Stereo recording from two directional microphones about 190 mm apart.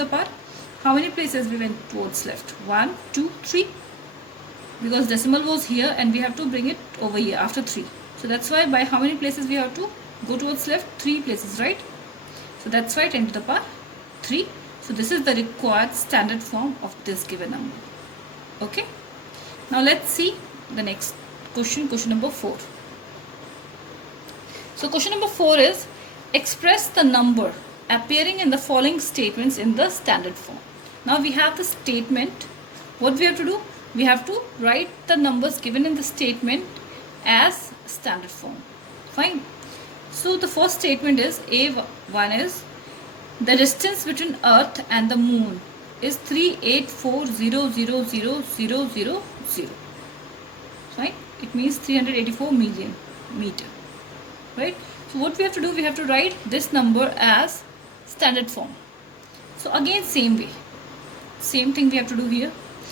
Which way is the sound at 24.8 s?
45° right (ahead or behind).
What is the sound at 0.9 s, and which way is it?
A woman's voice, 55° right (ahead or behind).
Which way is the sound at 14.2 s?
60° right (ahead or behind).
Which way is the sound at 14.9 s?
60° right (ahead or behind).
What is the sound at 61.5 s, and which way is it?
A woman's voice, 55° right (ahead or behind).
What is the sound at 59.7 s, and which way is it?
A woman's voice, 55° right (ahead or behind).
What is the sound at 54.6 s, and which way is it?
A woman's voice, 50° right (ahead or behind).